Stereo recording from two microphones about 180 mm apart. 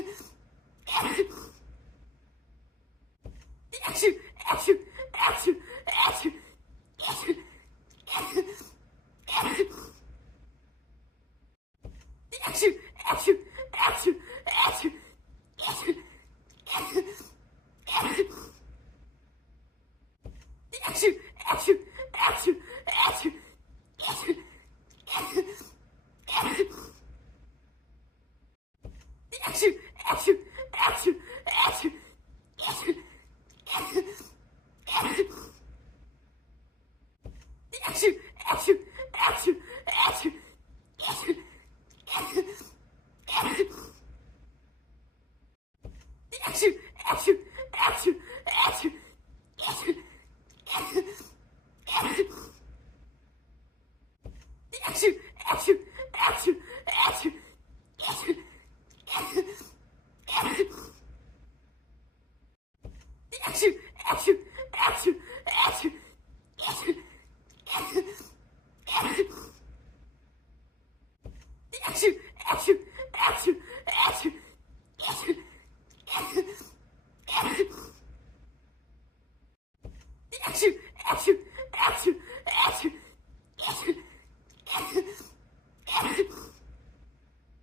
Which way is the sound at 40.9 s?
20° right (ahead or behind).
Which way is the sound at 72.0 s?
10° right (ahead or behind).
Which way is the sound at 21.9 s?
15° right (ahead or behind).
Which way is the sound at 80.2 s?
15° right (ahead or behind).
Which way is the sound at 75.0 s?
15° right (ahead or behind).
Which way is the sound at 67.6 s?
15° right (ahead or behind).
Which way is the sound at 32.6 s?
15° right (ahead or behind).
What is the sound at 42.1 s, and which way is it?
Sneeze, 15° right (ahead or behind).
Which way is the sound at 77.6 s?
15° right (ahead or behind).